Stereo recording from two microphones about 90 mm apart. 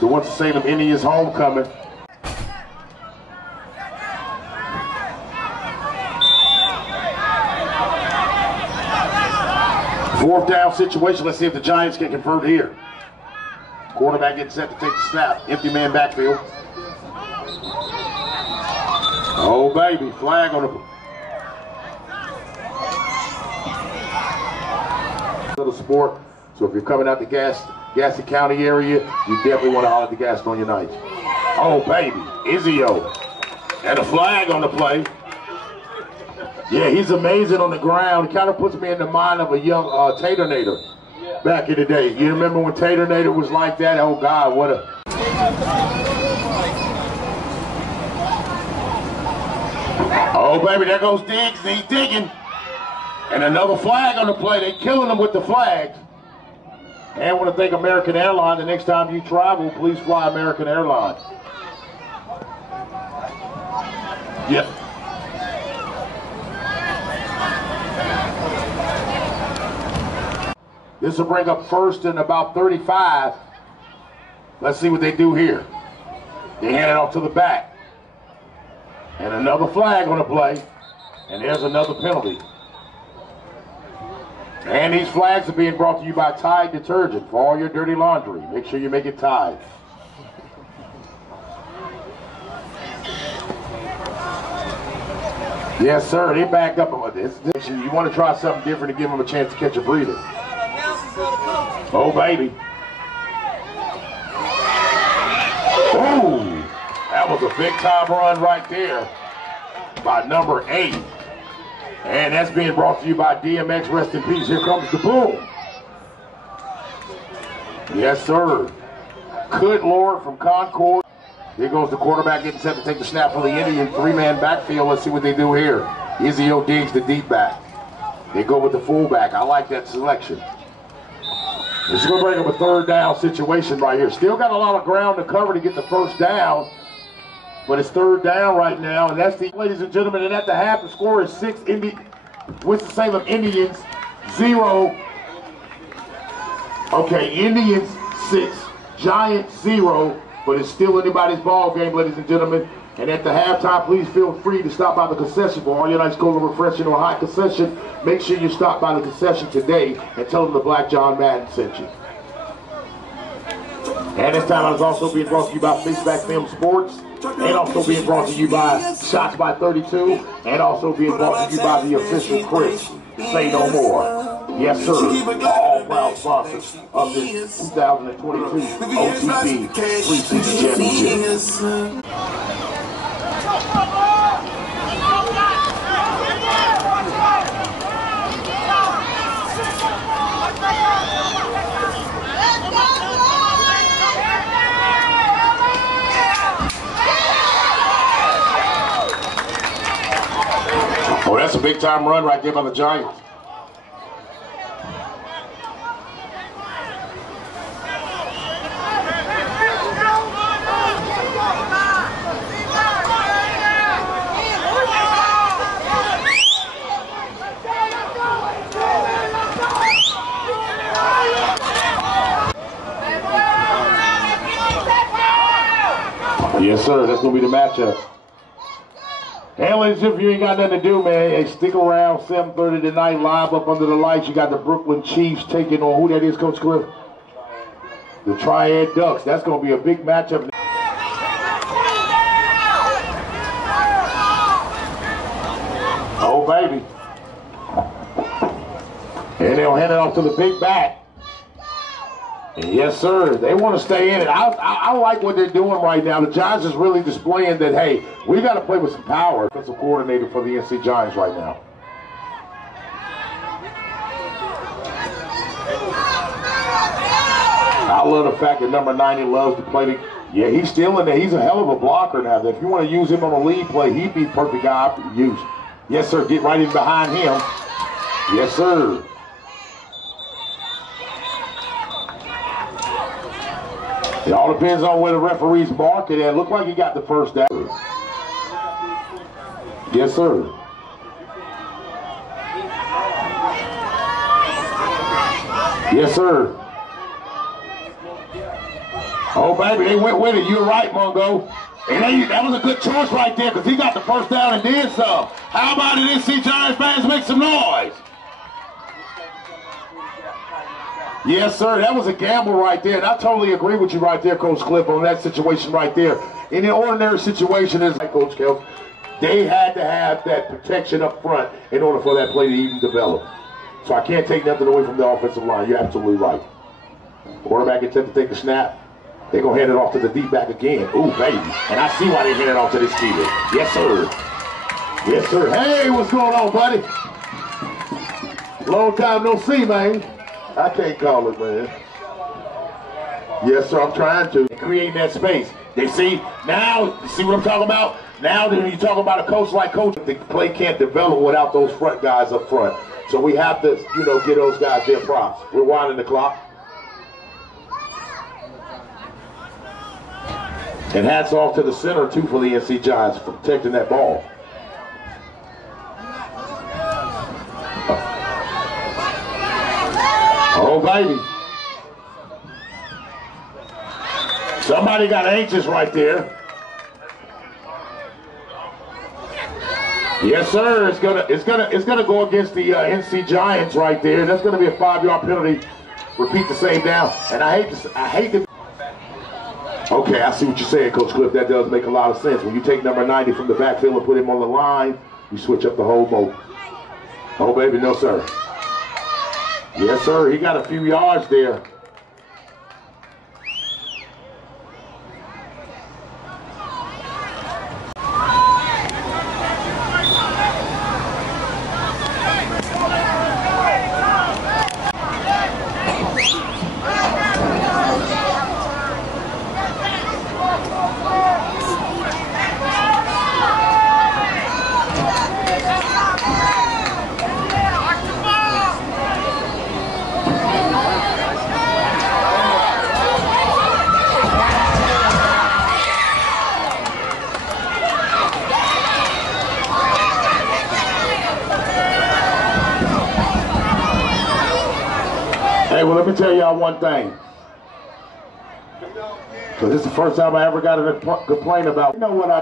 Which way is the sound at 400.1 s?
25° left (ahead or behind).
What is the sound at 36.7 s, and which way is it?
A man's voice, 20° left (ahead or behind).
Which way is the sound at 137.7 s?
15° left (ahead or behind).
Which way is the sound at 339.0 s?
10° right (ahead or behind).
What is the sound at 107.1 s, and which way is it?
A man's voice, centre (ahead or behind).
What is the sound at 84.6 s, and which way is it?
A man's voice, 5° left (ahead or behind).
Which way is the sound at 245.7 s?
Centre (ahead or behind).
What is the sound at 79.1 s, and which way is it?
A man's voice, 15° left (ahead or behind).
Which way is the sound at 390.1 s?
15° right (ahead or behind).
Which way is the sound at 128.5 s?
15° left (ahead or behind).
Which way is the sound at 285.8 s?
20° left (ahead or behind).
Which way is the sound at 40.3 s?
Centre (ahead or behind).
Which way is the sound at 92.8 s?
Centre (ahead or behind).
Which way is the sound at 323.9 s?
20° left (ahead or behind).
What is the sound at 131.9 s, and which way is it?
A man's voice, 5° left (ahead or behind).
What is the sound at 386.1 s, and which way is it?
Speech, 20° left (ahead or behind).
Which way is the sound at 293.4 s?
5° left (ahead or behind).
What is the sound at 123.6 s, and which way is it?
A man's voice, 15° left (ahead or behind).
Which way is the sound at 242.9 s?
Centre (ahead or behind).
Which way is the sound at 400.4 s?
5° left (ahead or behind).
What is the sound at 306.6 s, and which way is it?
A man's voice, 20° left (ahead or behind).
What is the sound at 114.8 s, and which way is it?
Speech, 5° right (ahead or behind).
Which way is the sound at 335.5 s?
15° left (ahead or behind).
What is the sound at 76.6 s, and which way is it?
A man's voice, 5° left (ahead or behind).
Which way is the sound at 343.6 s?
5° right (ahead or behind).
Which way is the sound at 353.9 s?
20° left (ahead or behind).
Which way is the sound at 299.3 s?
25° left (ahead or behind).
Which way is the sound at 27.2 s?
15° left (ahead or behind).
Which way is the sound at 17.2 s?
5° left (ahead or behind).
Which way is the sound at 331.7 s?
20° left (ahead or behind).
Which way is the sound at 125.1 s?
5° left (ahead or behind).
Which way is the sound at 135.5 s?
10° right (ahead or behind).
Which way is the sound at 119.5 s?
10° left (ahead or behind).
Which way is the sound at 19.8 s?
15° left (ahead or behind).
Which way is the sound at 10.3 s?
15° left (ahead or behind).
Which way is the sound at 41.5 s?
20° left (ahead or behind).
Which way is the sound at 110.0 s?
10° left (ahead or behind).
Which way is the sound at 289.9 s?
20° left (ahead or behind).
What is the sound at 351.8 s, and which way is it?
A man's voice, 25° left (ahead or behind).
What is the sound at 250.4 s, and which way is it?
Speech, 20° left (ahead or behind).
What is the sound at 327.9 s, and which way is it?
A man's voice, 20° left (ahead or behind).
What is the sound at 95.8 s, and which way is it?
A man's voice, 15° left (ahead or behind).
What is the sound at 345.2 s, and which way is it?
A man's voice, 20° left (ahead or behind).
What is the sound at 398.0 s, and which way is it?
Speech, 30° left (ahead or behind).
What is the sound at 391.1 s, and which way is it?
Speech, 15° left (ahead or behind).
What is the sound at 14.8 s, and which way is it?
A man's voice, 20° left (ahead or behind).